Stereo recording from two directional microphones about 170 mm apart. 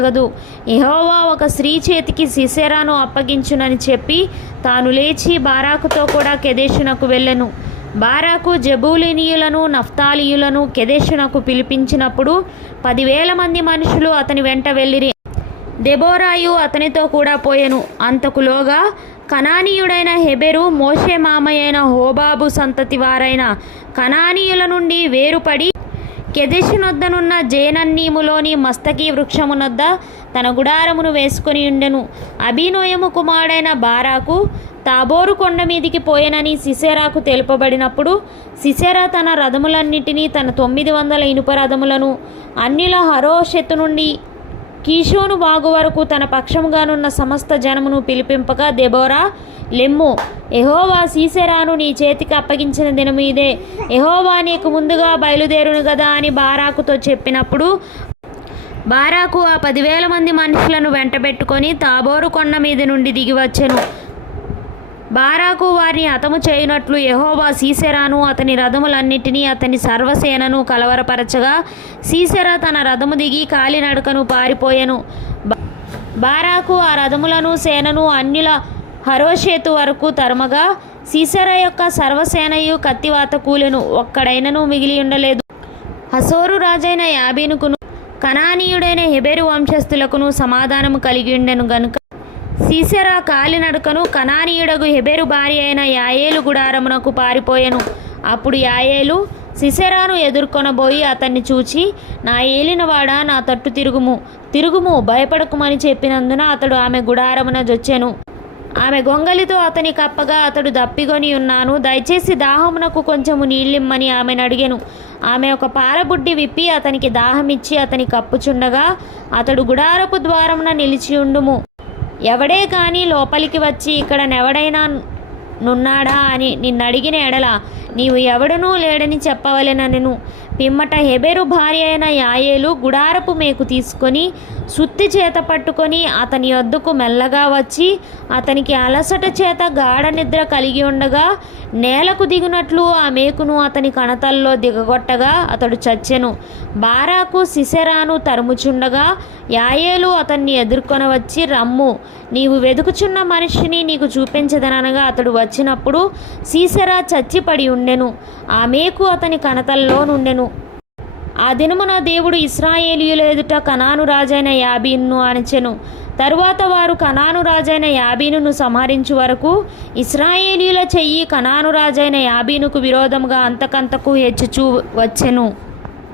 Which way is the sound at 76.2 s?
45° left (ahead or behind).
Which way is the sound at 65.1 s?
55° left (ahead or behind).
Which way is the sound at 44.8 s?
35° left (ahead or behind).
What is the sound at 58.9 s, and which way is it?
Speech, 60° left (ahead or behind).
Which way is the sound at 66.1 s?
55° left (ahead or behind).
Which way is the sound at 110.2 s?
45° left (ahead or behind).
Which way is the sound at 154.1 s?
45° left (ahead or behind).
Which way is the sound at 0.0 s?
45° left (ahead or behind).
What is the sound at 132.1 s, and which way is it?
A woman's voice, 45° left (ahead or behind).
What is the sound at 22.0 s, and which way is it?
A woman's voice, 55° left (ahead or behind).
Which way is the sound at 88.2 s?
50° left (ahead or behind).